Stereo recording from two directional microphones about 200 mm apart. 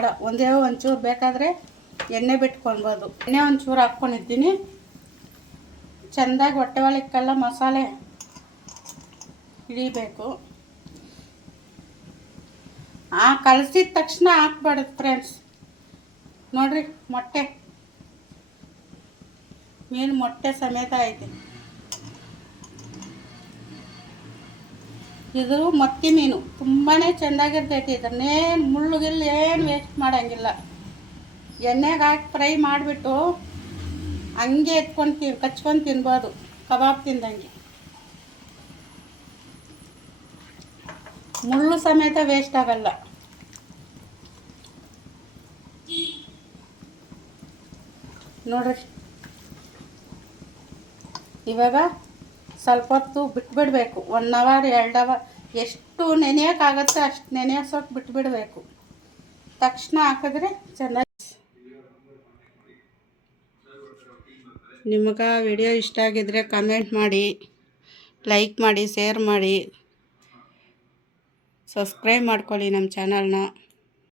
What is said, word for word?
ಒಂದೇ ಒಂಚೂರು ಬೇಕಾದರೆ ಎಣ್ಣೆ ಬಿಟ್ಕೊಳ್ಬೋದು. ಎಣ್ಣೆ ಒಂಚೂರು ಹಾಕ್ಕೊಂಡಿದ್ದೀನಿ. ಚೆಂದಾಗಿ ಹೊಟ್ಟೆ ಒಳಕ್ಕೆಲ್ಲ ಮಸಾಲೆ ಹಿಡಿಬೇಕು. ಆ ಕಲಸಿದ ತಕ್ಷಣ ಹಾಕ್ಬಾರ್ದು ಫ್ರೆಂಡ್ಸ್. ನೋಡಿರಿ ಮೊಟ್ಟೆ, ಮೀನು ಮೊಟ್ಟೆ ಸಮೇತ ಐತಿ. ಇದು ಮತ್ತಿ ಮೀನು ತುಂಬಾ ಚೆಂದಾಗಿರ್ತೈತಿ. ಇದನ್ನೇನು ಮುಳ್ಳುಗಿಲ್ಲ ಏನು ವೇಸ್ಟ್ ಮಾಡೋಂಗಿಲ್ಲ. ಎಣ್ಣೆಗೆ ಹಾಕಿ ಫ್ರೈ ಮಾಡಿಬಿಟ್ಟು ಹಂಗೆ ಎತ್ಕೊಂಡು ತಿನ್ ಕಚ್ಕೊಂಡು ತಿನ್ಬೋದು, ಕಬಾಬ್ ತಿಂದಂಗೆ. ಮುಳ್ಳು ಸಮೇತ ವೇಸ್ಟ್ ಆಗಲ್ಲ. ನೋಡ್ರಿ, ಇವಾಗ ಸ್ವಲ್ಪ ಹೊತ್ತು ಬಿಟ್ಬಿಡಬೇಕು. ಒನ್ ಅವರ್ ಎರಡು ಅವರ್ ಎಷ್ಟು ನೆನೆಯೋಕ್ಕಾಗತ್ತೆ ಅಷ್ಟು ನೆನೆಯೋಸೋಕೆ ಬಿಟ್ಬಿಡಬೇಕು. ತಕ್ಷಣ ಹಾಕಿದ್ರೆ ಚೆನ್ನಾಗಿ. ನಿಮಗೆ ವಿಡಿಯೋ ಇಷ್ಟ ಆಗಿದ್ರೆ ಕಮೆಂಟ್ ಮಾಡಿ, ಲೈಕ್ ಮಾಡಿ, ಶೇರ್ ಮಾಡಿ, ಸಬ್ಸ್ಕ್ರೈಬ್ ಮಾಡ್ಕೊಳ್ಳಿ ನಮ್ಮ ಚಾನಲ್ನ.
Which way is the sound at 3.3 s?
15° right (ahead or behind).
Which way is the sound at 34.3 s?
30° right (ahead or behind).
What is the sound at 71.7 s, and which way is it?
Speech, 30° left (ahead or behind).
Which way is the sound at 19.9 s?
30° right (ahead or behind).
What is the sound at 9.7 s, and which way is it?
A woman's voice, 20° right (ahead or behind).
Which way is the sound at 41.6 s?
20° right (ahead or behind).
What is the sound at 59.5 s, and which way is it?
A woman's voice, 15° right (ahead or behind).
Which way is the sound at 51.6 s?
25° right (ahead or behind).